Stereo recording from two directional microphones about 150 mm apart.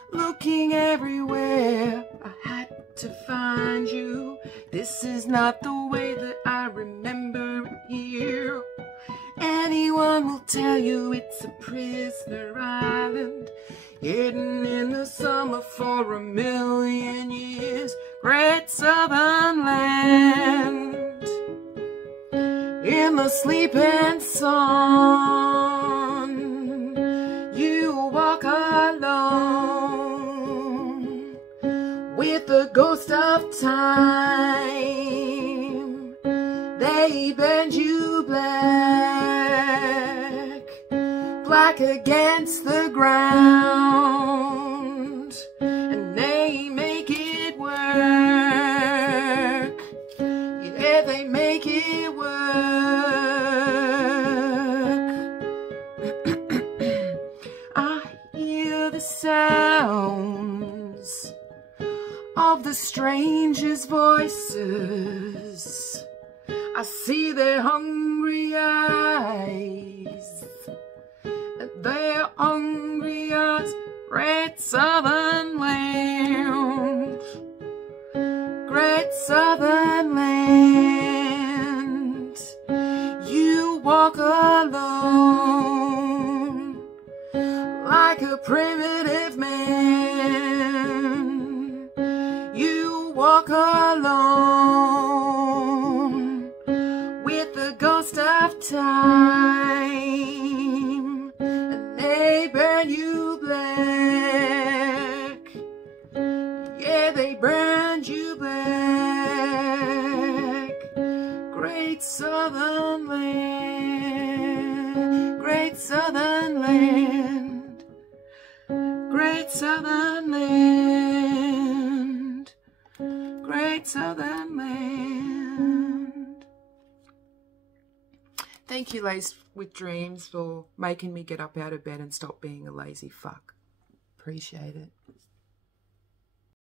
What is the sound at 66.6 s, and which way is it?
Music, 15° left (ahead or behind).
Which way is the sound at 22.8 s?
15° left (ahead or behind).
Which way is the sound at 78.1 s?
35° right (ahead or behind).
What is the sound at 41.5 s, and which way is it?
Music, 20° left (ahead or behind).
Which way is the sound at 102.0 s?
20° left (ahead or behind).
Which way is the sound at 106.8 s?
15° left (ahead or behind).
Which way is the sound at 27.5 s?
10° left (ahead or behind).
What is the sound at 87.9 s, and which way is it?
Music, 15° left (ahead or behind).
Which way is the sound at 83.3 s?
10° left (ahead or behind).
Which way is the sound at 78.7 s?
10° left (ahead or behind).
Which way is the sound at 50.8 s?
15° left (ahead or behind).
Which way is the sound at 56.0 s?
5° left (ahead or behind).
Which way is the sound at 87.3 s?
30° right (ahead or behind).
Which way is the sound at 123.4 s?
10° left (ahead or behind).